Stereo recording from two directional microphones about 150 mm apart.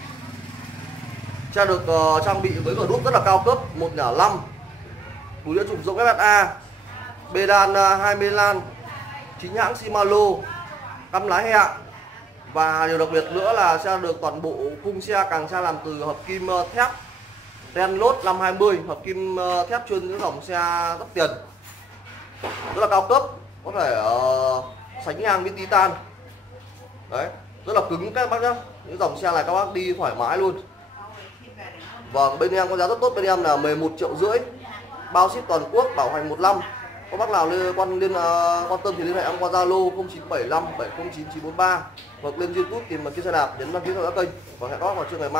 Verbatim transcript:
Cha được uh, trang bị với gờ đúc rất là cao cấp, một nhả năm, túi đĩa trục rộng ép ét a, bê đan uh, hai mươi lan, chính hãng Shimano, cắm lái hẹ. Và điều đặc biệt nữa là sẽ được toàn bộ khung xe càng xe làm từ hợp kim uh, thép Renlot năm hai mươi, hợp kim uh, thép chuyên những dòng xe đắt tiền, rất là cao cấp, có thể uh, sánh ngang với Titan. Đấy, rất là cứng các bác nhá. Những dòng xe này các bác đi thoải mái luôn. Vâng, bên em có giá rất tốt, bên em là mười một triệu rưỡi, bao ship toàn quốc, bảo hành một năm. Có bác nào liên quan liên uh, quan tâm thì liên hệ em qua Zalo không chín bảy năm bảy không chín chín bốn ba hoặc lên YouTube tìm mà Kiên Xe Đạp, nhấn đăng ký theo dõi kênh. Và hẹn gặp lại vào trưa ngày mai.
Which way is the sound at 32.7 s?
30° left (ahead or behind).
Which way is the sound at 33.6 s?
5° left (ahead or behind).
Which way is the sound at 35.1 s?
30° left (ahead or behind).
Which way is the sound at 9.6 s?
10° right (ahead or behind).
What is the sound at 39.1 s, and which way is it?
A man's voice, 30° left (ahead or behind).